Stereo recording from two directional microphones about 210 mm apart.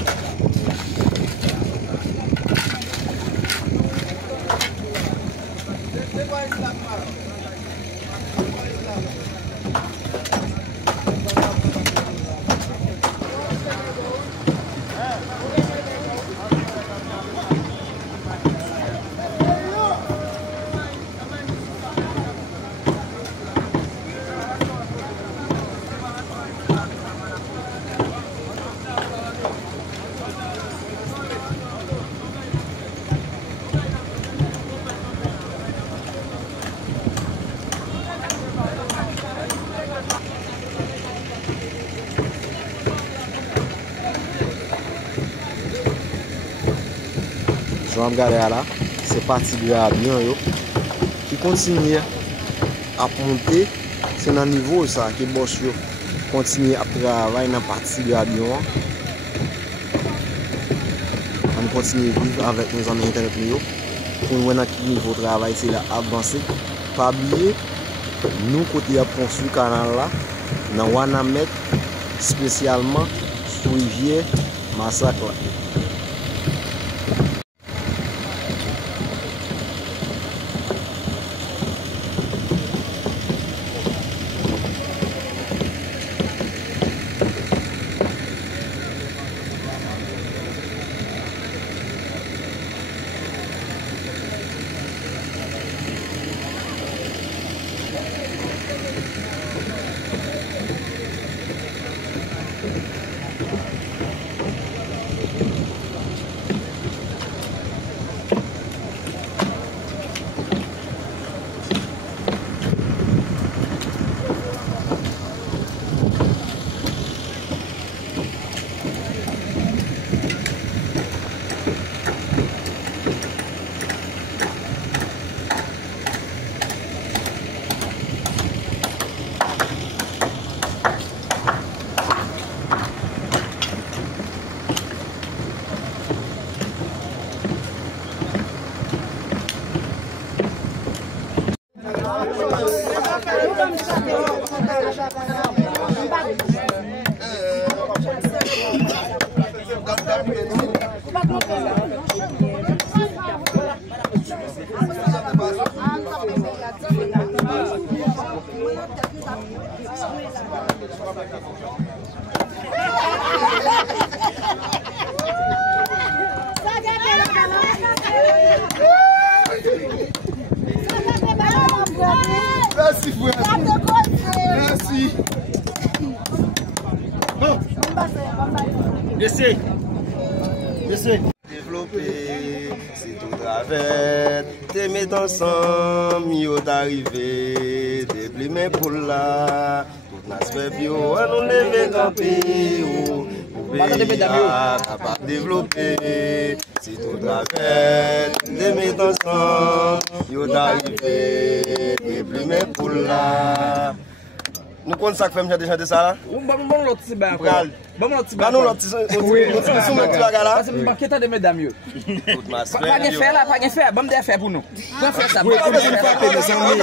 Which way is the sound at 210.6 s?
50° left (ahead or behind).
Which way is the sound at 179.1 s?
55° right (ahead or behind).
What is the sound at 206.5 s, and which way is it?
Speech, 50° left (ahead or behind).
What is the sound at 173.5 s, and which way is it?
Vehicle, 5° left (ahead or behind).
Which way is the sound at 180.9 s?
40° right (ahead or behind).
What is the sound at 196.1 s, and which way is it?
Mantra, centre (ahead or behind).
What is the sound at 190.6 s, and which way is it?
Speech, 5° left (ahead or behind).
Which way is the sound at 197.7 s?
5° left (ahead or behind).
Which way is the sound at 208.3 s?
5° left (ahead or behind).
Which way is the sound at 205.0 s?
10° right (ahead or behind).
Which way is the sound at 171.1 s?
35° left (ahead or behind).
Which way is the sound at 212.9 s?
50° left (ahead or behind).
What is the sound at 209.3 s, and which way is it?
Speech, 50° left (ahead or behind).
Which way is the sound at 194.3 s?
Centre (ahead or behind).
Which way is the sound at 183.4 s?
5° left (ahead or behind).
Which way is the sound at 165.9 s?
20° left (ahead or behind).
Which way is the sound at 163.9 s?
15° left (ahead or behind).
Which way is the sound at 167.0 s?
45° left (ahead or behind).